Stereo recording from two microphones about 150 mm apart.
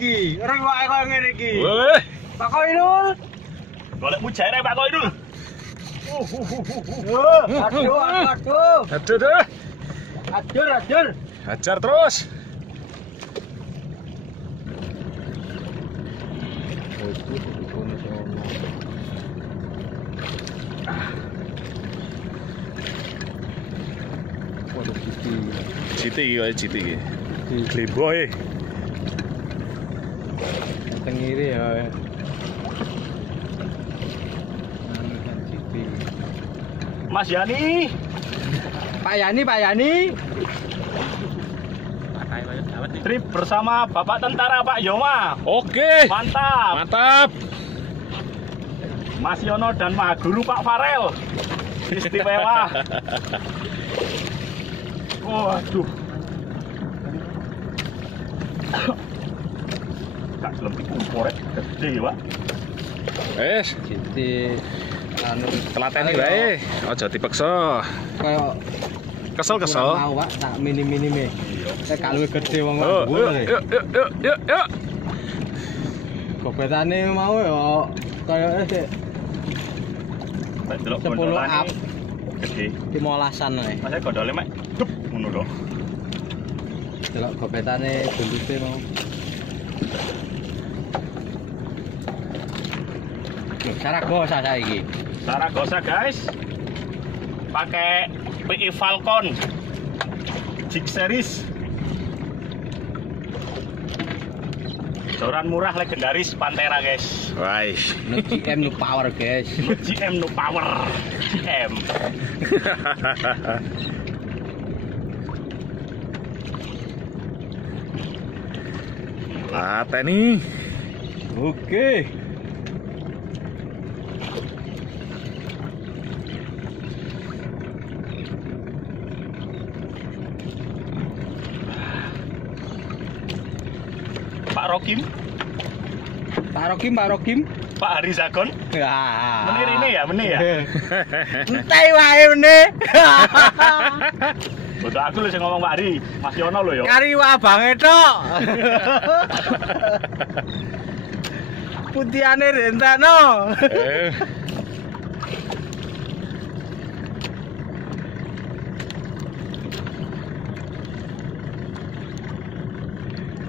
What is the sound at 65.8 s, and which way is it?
Speech, 25° right (ahead or behind).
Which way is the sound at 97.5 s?
20° right (ahead or behind).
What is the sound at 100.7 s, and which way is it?
Speech, 15° right (ahead or behind).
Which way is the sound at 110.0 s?
5° right (ahead or behind).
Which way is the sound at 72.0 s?
75° left (ahead or behind).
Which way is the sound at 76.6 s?
75° left (ahead or behind).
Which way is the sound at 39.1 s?
65° left (ahead or behind).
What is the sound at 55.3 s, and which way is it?
Speech, 10° right (ahead or behind).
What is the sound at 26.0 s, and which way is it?
Speech, 30° right (ahead or behind).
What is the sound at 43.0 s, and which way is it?
Speech, 5° right (ahead or behind).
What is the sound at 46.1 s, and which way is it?
Speech, 5° right (ahead or behind).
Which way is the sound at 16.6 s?
55° left (ahead or behind).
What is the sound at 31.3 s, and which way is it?
Speech, 70° left (ahead or behind).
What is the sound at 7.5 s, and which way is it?
Speech, 10° right (ahead or behind).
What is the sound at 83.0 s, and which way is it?
Speech, 90° left.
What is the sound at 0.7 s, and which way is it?
A man's voice, 15° left (ahead or behind).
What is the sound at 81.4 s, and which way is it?
Speech, 70° left (ahead or behind).